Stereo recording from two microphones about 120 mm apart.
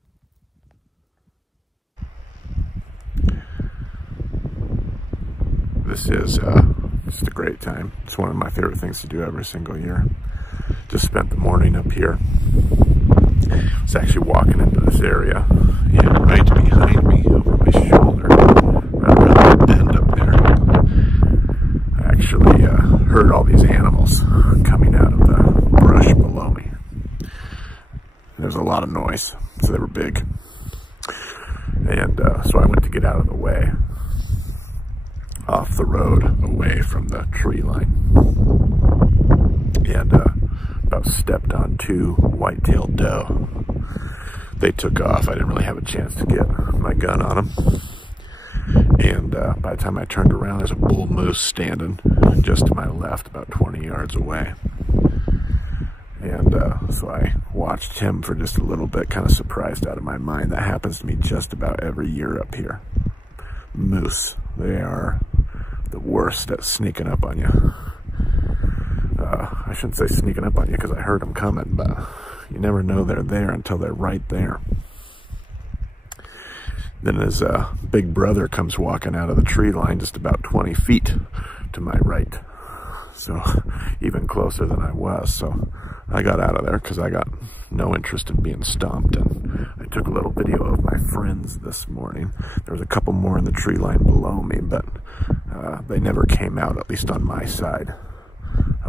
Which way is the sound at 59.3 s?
15° left (ahead or behind).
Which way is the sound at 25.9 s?
15° left (ahead or behind).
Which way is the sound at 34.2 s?
30° left (ahead or behind).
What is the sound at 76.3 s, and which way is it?
Speech, 15° left (ahead or behind).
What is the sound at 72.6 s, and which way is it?
Speech, 15° left (ahead or behind).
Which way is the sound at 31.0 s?
20° left (ahead or behind).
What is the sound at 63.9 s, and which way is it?
Speech, 20° left (ahead or behind).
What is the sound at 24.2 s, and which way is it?
Whispering, 35° left (ahead or behind).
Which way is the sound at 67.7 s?
40° left (ahead or behind).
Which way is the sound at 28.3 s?
25° left (ahead or behind).